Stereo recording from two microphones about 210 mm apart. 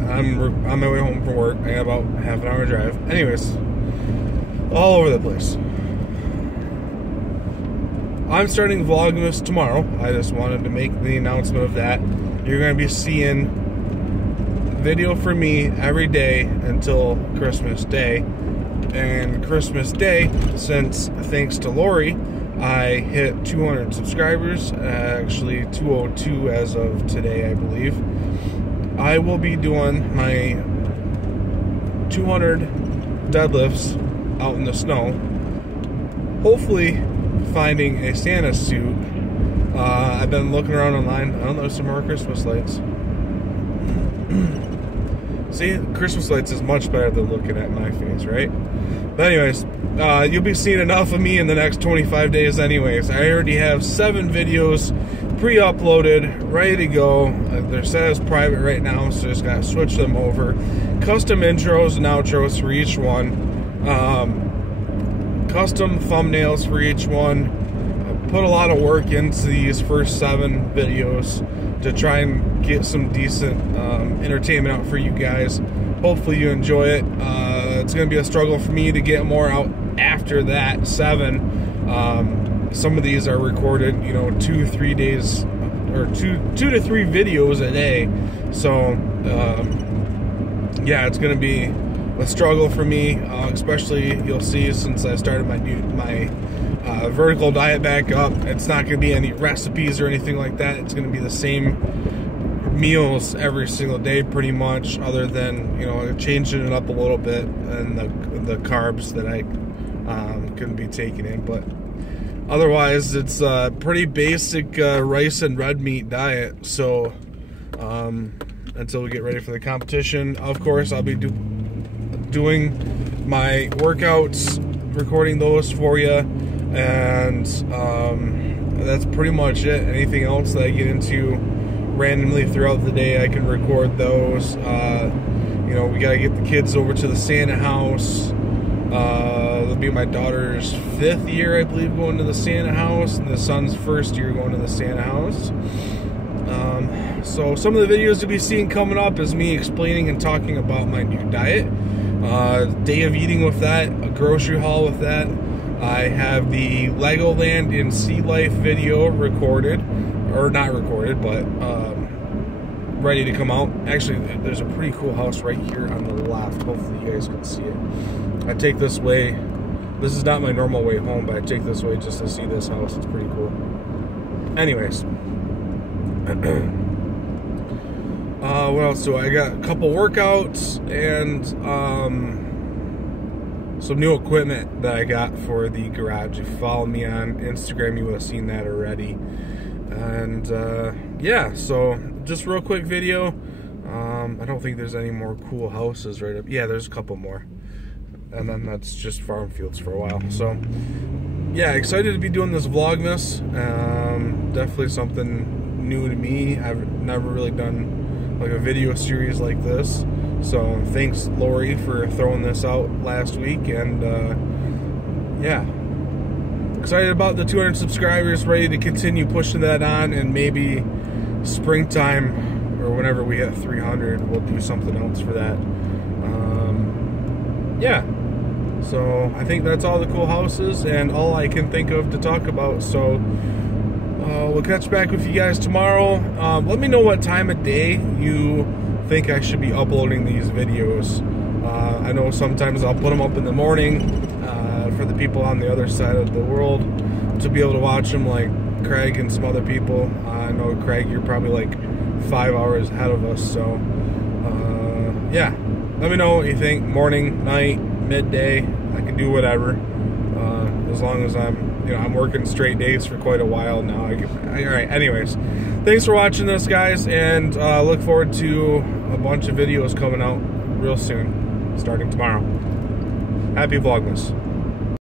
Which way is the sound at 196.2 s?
5° right (ahead or behind).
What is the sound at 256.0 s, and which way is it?
Speech, 10° right (ahead or behind).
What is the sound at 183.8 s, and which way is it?
Speech, 10° right (ahead or behind).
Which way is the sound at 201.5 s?
10° right (ahead or behind).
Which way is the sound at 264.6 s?
10° right (ahead or behind).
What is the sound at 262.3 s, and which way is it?
Speech, 10° right (ahead or behind).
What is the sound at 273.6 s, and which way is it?
Speech, 10° right (ahead or behind).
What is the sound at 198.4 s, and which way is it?
Speech, 15° right (ahead or behind).